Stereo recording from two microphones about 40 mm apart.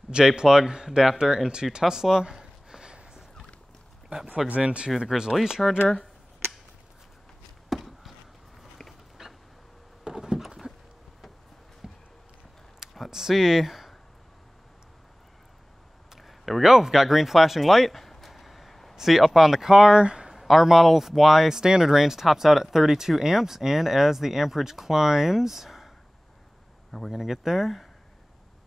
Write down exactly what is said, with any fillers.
J-plug adapter into Tesla. That plugs into the Grizzle E charger. Let's see. There we go, we've got green flashing light. See up on the car, our Model Y standard range tops out at thirty-two amps, and as the amperage climbs, are we gonna get there?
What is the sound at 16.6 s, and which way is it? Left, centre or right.
Speech, centre.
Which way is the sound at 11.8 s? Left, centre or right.
Centre.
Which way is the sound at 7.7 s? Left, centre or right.
Centre.